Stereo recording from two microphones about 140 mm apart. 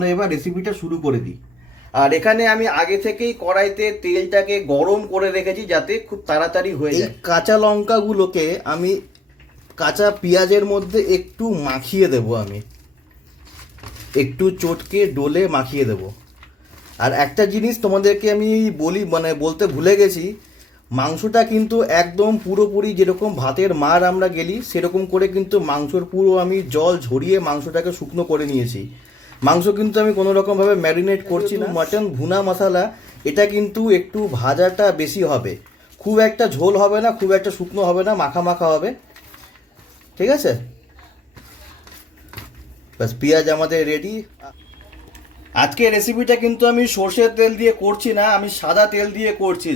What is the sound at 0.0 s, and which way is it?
Speech, 5° right (ahead or behind).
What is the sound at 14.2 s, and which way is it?
Speech, 30° left (ahead or behind).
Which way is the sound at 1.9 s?
20° right (ahead or behind).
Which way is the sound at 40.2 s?
25° left (ahead or behind).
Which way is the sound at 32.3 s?
25° left (ahead or behind).